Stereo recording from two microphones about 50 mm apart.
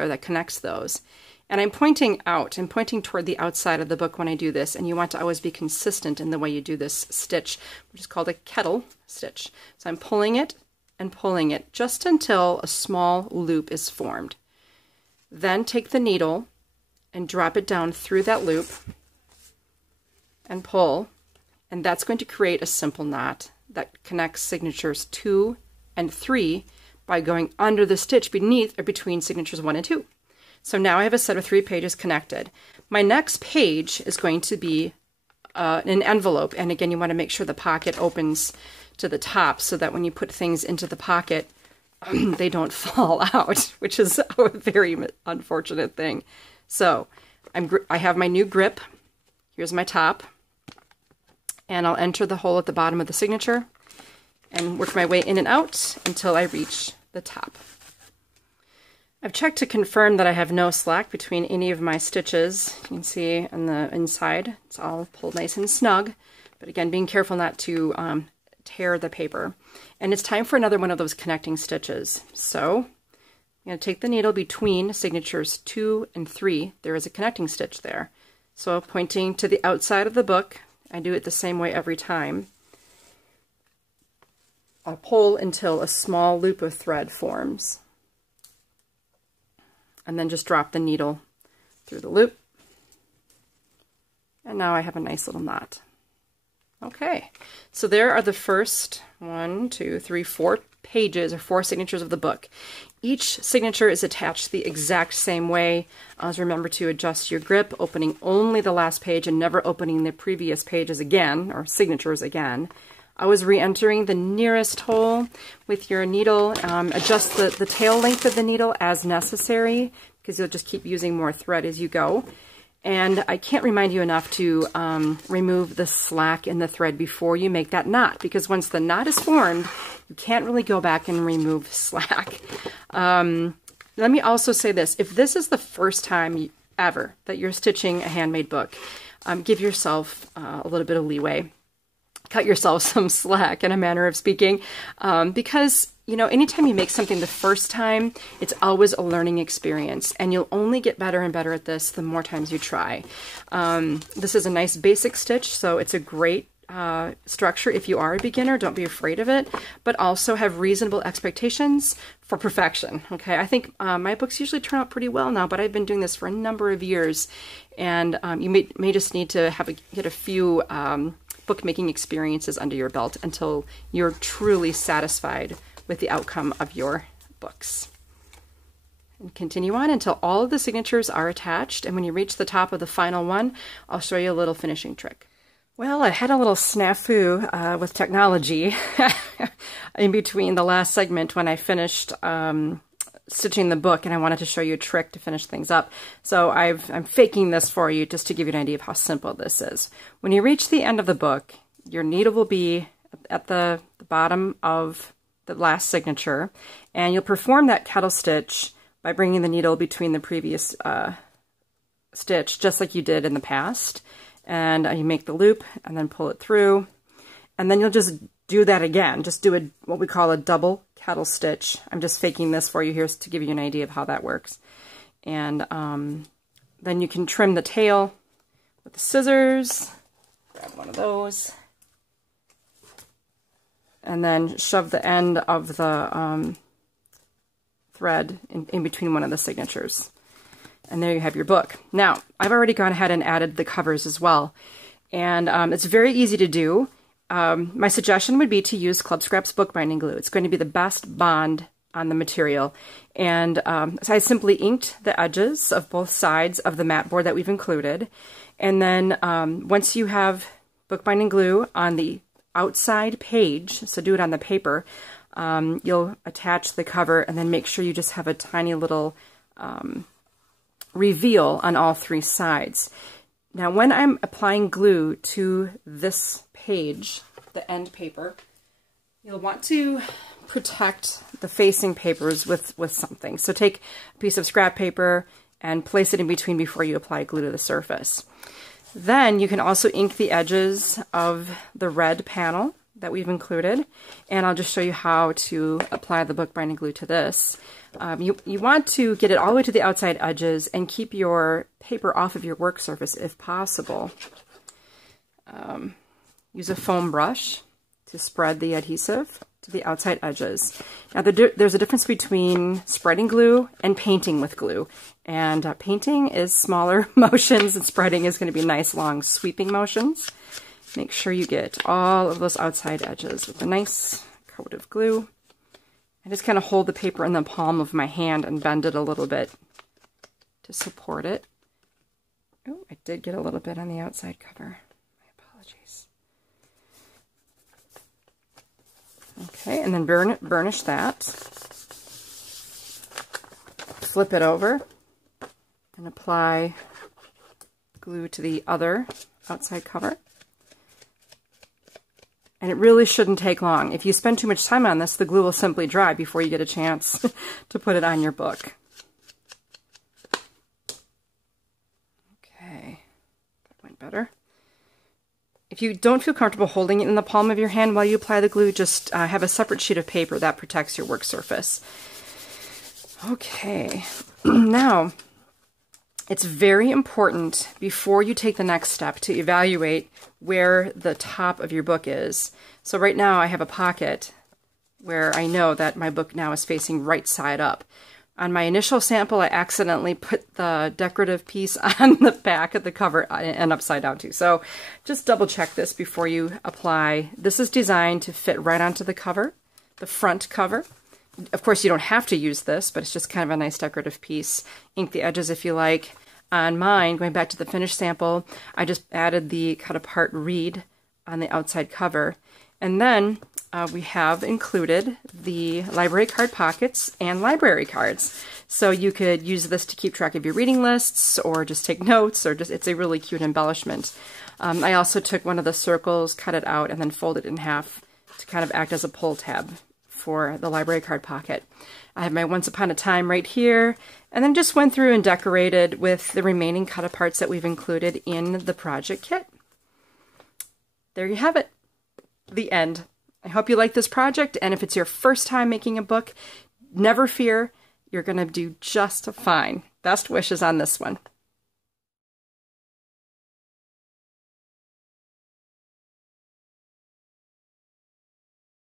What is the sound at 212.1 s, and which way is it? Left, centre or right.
A woman's voice, left.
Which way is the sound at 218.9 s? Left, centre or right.
Left.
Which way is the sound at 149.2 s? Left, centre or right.
Centre.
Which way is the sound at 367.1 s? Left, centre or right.
Centre.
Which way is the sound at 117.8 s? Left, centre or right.
Left.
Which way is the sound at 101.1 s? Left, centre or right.
Centre.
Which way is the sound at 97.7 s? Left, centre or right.
Centre.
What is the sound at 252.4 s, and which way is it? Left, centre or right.
Speech, left.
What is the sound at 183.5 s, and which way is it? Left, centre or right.
Speech, centre.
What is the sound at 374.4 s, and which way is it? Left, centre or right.
Speech, left.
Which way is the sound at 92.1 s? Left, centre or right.
Left.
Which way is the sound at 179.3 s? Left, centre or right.
Centre.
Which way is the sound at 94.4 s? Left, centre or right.
Left.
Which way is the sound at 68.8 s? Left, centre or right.
Centre.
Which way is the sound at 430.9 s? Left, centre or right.
Left.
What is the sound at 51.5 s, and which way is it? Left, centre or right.
Speech, centre.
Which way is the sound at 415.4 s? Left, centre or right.
Centre.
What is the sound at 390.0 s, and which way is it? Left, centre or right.
Speech, centre.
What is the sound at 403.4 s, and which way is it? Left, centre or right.
Speech, centre.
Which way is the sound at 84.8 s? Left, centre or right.
Left.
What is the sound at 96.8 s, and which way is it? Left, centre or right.
Speech, left.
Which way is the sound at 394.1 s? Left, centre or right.
Centre.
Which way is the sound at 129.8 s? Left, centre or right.
Left.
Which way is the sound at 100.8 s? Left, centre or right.
Centre.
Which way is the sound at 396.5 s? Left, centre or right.
Centre.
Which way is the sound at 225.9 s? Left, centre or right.
Left.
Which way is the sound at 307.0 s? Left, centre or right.
Left.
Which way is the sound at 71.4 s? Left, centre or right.
Left.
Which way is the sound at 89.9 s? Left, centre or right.
Left.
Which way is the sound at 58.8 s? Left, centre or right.
Centre.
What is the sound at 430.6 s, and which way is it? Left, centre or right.
Speech, centre.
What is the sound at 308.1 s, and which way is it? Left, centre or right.
A woman's voice, left.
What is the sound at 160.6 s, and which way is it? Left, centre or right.
A woman's voice, centre.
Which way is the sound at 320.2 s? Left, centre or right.
Left.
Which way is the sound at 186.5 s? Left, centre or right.
Left.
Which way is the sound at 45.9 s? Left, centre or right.
Centre.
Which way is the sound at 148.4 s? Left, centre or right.
Left.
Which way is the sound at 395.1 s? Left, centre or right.
Right.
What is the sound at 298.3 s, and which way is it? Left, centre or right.
Speech, left.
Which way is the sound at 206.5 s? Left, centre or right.
Left.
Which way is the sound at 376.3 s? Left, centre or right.
Centre.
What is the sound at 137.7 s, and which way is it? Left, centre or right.
Speech, left.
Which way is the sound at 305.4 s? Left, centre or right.
Centre.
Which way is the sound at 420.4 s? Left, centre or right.
Centre.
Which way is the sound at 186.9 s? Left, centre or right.
Left.